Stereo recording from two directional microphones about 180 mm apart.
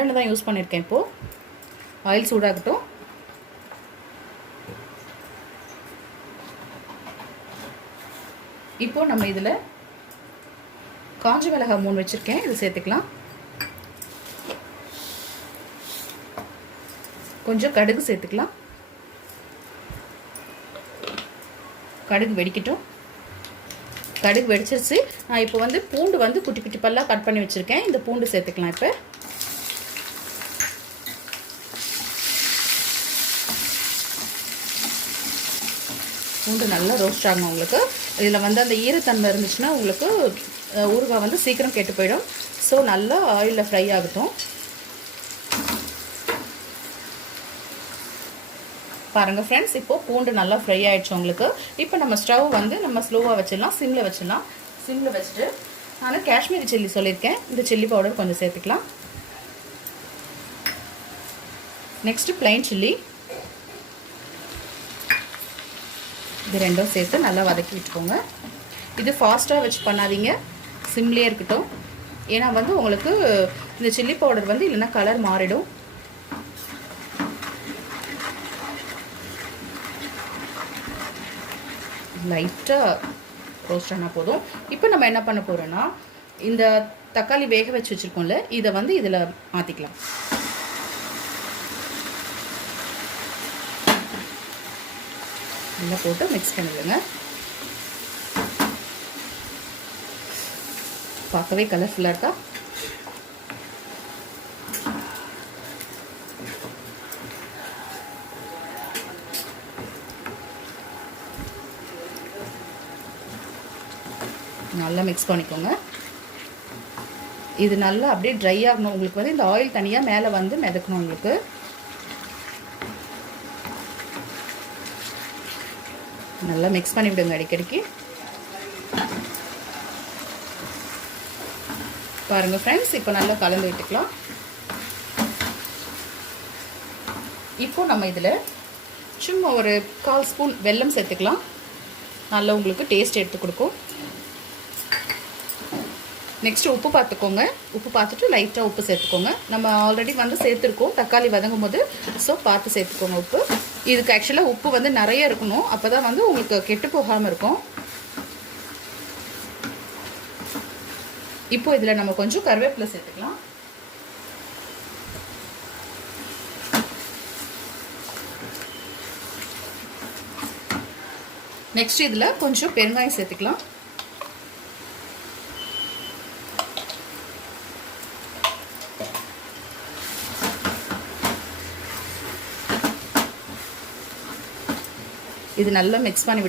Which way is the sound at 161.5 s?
50° right (ahead or behind).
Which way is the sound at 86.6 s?
55° right (ahead or behind).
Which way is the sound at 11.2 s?
55° right (ahead or behind).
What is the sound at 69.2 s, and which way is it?
Speech, 50° right (ahead or behind).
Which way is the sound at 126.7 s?
50° right (ahead or behind).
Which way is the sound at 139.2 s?
50° right (ahead or behind).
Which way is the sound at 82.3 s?
50° right (ahead or behind).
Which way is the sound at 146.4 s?
55° right (ahead or behind).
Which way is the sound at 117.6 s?
45° right (ahead or behind).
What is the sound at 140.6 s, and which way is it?
Speech, 40° right (ahead or behind).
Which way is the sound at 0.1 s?
40° right (ahead or behind).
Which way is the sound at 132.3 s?
45° right (ahead or behind).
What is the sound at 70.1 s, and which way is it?
Speech, 45° right (ahead or behind).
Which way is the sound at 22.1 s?
45° right (ahead or behind).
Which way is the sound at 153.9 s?
55° right (ahead or behind).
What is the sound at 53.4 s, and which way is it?
Speech, 45° right (ahead or behind).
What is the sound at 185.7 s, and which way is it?
Speech, 50° right (ahead or behind).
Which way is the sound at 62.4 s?
40° right (ahead or behind).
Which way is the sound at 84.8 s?
50° right (ahead or behind).